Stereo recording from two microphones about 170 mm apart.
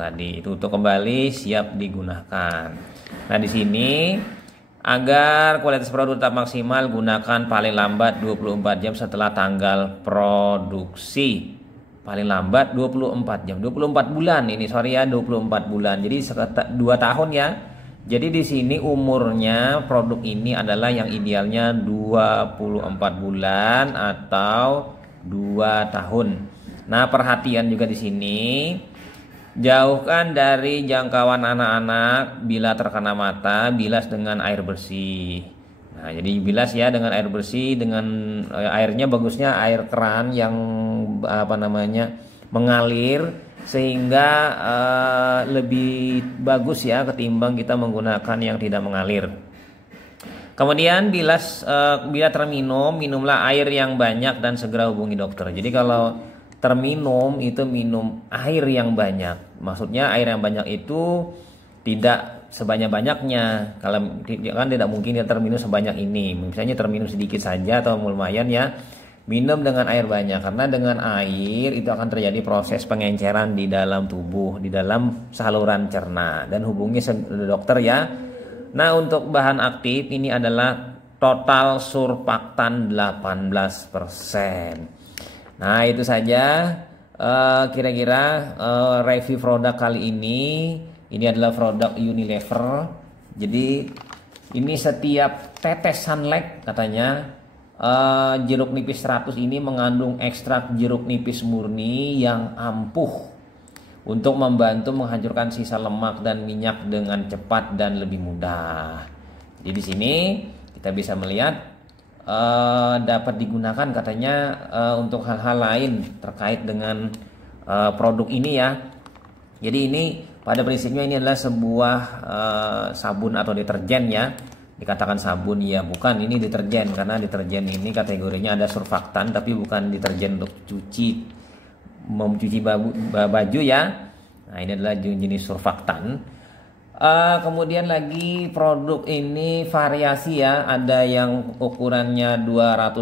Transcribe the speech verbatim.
tadi itu untuk kembali siap digunakan. Nah, di sini agar kualitas produk tetap maksimal, gunakan paling lambat dua puluh empat jam setelah tanggal produksi. Paling lambat dua puluh empat jam, dua puluh empat bulan ini, sorry ya, dua puluh empat bulan. Jadi dua tahun ya. Jadi di sini umurnya produk ini adalah yang idealnya dua puluh empat bulan atau dua tahun. Nah, perhatian juga di sini. Jauhkan dari jangkauan anak-anak bila terkena mata, bilas dengan air bersih. Nah, jadi bilas ya dengan air bersih, dengan airnya bagusnya air keran yang apa namanya mengalir, sehingga uh, lebih bagus ya ketimbang kita menggunakan yang tidak mengalir. Kemudian bilas uh, bila terminum, minumlah air yang banyak dan segera hubungi dokter. Jadi kalau terminum itu minum air yang banyak. Maksudnya air yang banyak itu tidak sebanyak-banyaknya. Kalau kan tidak mungkin ya terminum sebanyak ini. Misalnya terminum sedikit saja atau lumayan ya. Minum dengan air banyak, karena dengan air itu akan terjadi proses pengenceran di dalam tubuh, di dalam saluran cerna, dan hubungi dokter ya. Nah, untuk bahan aktif ini adalah total surfaktan delapan belas persen. Nah, itu saja kira-kira uh, uh, review produk kali ini. Ini adalah produk Unilever. Jadi ini setiap tetes Sunlight katanya uh, jeruk nipis seratus ini mengandung ekstrak jeruk nipis murni yang ampuh untuk membantu menghancurkan sisa lemak dan minyak dengan cepat dan lebih mudah. Jadi di sini kita bisa melihat Uh, dapat digunakan katanya uh, untuk hal-hal lain terkait dengan uh, produk ini ya. Jadi ini pada prinsipnya ini adalah sebuah uh, sabun atau deterjen ya. Dikatakan sabun ya, bukan, ini deterjen, karena deterjen ini kategorinya ada surfaktan tapi bukan deterjen untuk cuci mencuci baju ya. Nah, ini adalah jenis surfaktan. Uh, kemudian lagi produk ini variasi ya, ada yang ukurannya dua ratus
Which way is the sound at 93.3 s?
20° left (ahead or behind).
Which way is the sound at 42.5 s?
15° left (ahead or behind).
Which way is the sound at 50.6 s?
Centre (ahead or behind).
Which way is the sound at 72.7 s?
Centre (ahead or behind).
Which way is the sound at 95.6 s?
25° left (ahead or behind).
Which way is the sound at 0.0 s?
Centre (ahead or behind).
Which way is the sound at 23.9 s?
10° left (ahead or behind).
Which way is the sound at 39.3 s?
20° left (ahead or behind).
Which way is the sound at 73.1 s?
15° right (ahead or behind).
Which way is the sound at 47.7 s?
10° left (ahead or behind).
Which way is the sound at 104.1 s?
25° left (ahead or behind).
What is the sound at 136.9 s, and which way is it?
Speech, 25° left (ahead or behind).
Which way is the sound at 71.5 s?
25° left (ahead or behind).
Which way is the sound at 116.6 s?
15° left (ahead or behind).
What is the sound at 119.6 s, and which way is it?
A man's voice, 15° left (ahead or behind).